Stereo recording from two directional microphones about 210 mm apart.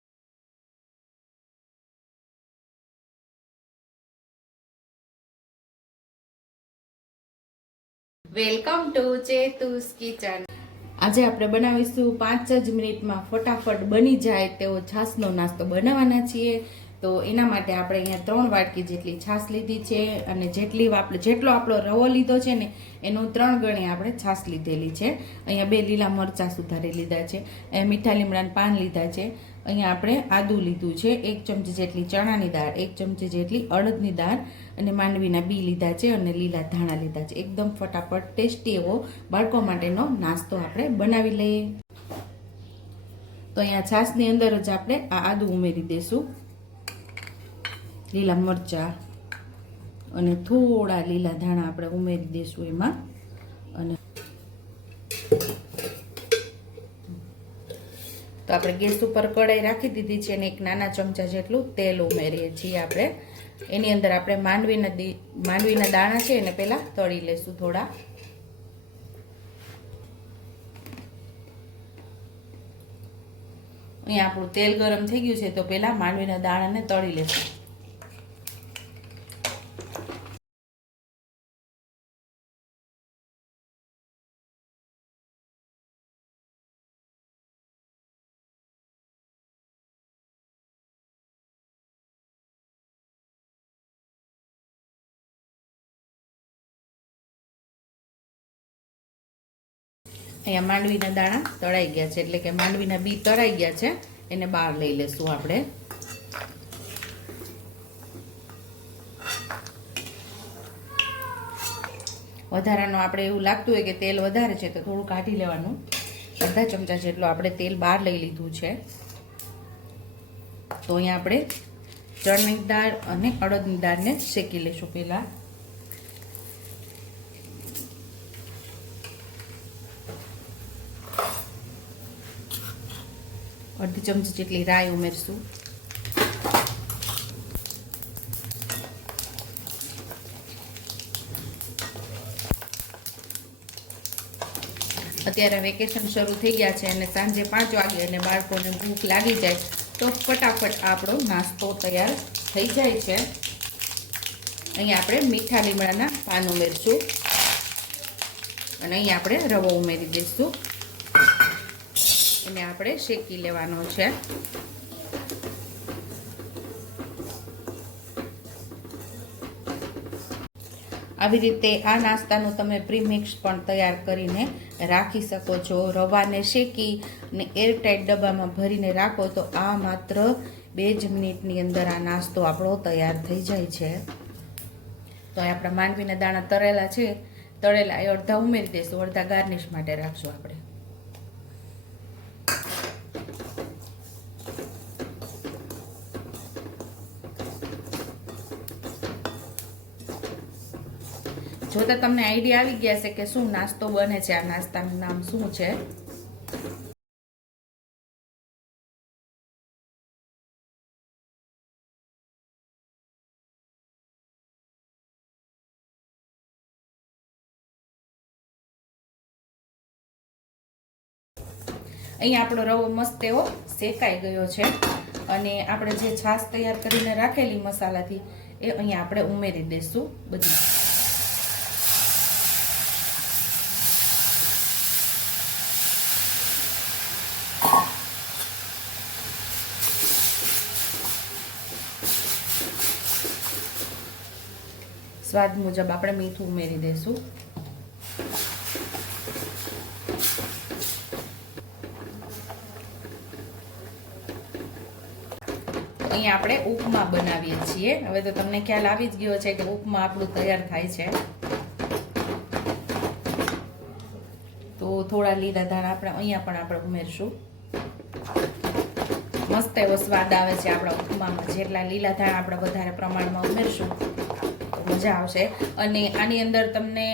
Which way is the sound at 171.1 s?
35° left (ahead or behind).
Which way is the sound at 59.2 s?
50° left (ahead or behind).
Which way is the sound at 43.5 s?
40° left (ahead or behind).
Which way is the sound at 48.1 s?
35° left (ahead or behind).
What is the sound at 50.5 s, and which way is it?
Speech, 40° left (ahead or behind).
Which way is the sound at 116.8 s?
45° left (ahead or behind).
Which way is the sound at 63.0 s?
50° left (ahead or behind).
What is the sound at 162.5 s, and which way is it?
A woman's voice, 45° left (ahead or behind).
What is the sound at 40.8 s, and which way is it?
A woman's voice, 40° left (ahead or behind).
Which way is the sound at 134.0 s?
45° left (ahead or behind).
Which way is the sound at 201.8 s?
50° left (ahead or behind).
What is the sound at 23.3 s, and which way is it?
A woman's voice, 45° left (ahead or behind).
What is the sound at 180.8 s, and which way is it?
A woman's voice, 45° left (ahead or behind).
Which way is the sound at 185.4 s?
50° left (ahead or behind).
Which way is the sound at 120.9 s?
45° left (ahead or behind).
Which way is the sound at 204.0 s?
50° left (ahead or behind).